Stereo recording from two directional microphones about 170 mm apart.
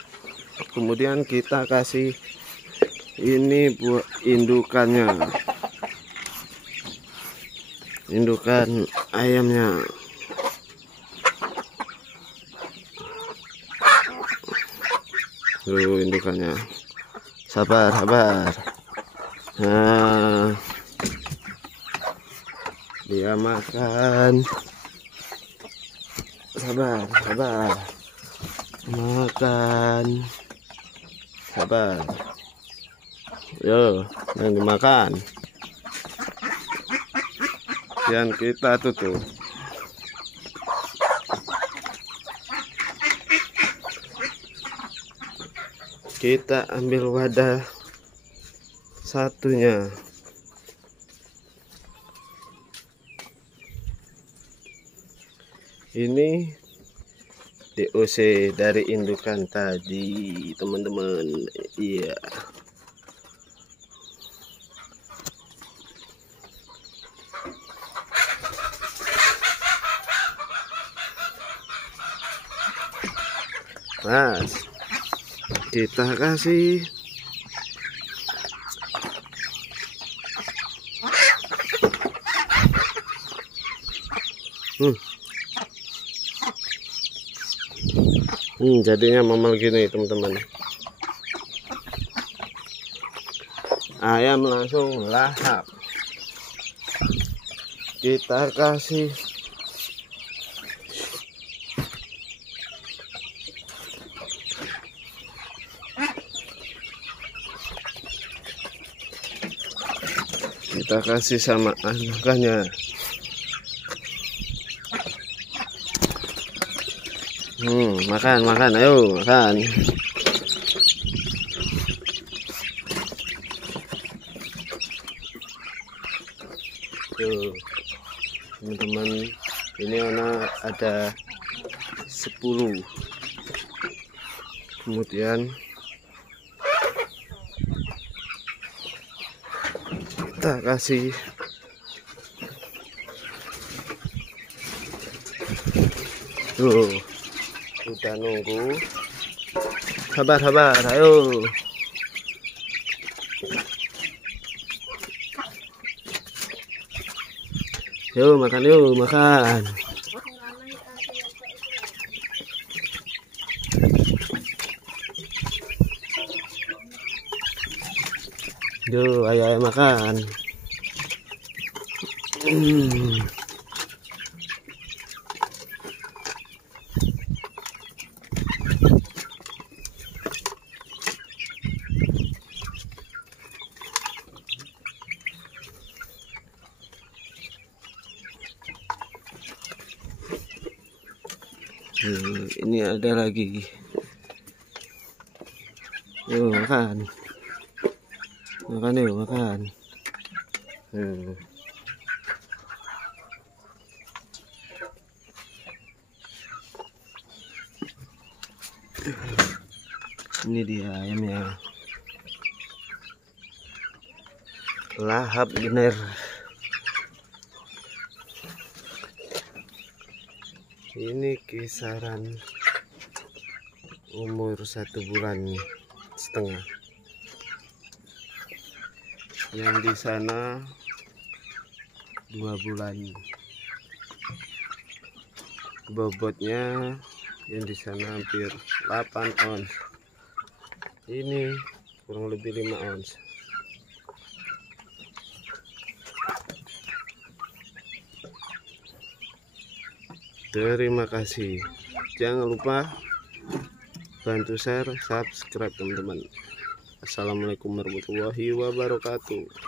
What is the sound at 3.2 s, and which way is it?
Speech, 15° right (ahead or behind).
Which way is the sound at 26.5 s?
15° right (ahead or behind).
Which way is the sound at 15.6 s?
20° left (ahead or behind).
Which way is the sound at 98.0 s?
25° right (ahead or behind).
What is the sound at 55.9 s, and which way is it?
Speech, 10° right (ahead or behind).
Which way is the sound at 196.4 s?
25° right (ahead or behind).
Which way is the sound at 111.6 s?
15° left (ahead or behind).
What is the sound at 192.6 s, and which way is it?
Speech, 5° right (ahead or behind).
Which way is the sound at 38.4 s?
10° right (ahead or behind).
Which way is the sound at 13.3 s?
25° left (ahead or behind).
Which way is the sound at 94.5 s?
30° left (ahead or behind).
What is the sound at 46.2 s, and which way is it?
Speech, centre (ahead or behind).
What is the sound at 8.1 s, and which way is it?
Speech, centre (ahead or behind).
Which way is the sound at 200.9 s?
Centre (ahead or behind).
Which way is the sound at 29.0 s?
40° left (ahead or behind).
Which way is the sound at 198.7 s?
25° right (ahead or behind).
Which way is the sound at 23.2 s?
55° left (ahead or behind).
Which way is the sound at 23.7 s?
45° left (ahead or behind).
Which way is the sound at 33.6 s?
30° left (ahead or behind).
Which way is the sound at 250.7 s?
5° right (ahead or behind).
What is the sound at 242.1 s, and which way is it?
Speech, centre (ahead or behind).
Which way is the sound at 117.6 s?
5° right (ahead or behind).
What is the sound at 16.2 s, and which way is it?
Speech, 5° left (ahead or behind).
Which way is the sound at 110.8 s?
15° right (ahead or behind).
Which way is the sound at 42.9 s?
35° left (ahead or behind).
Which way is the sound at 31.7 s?
30° left (ahead or behind).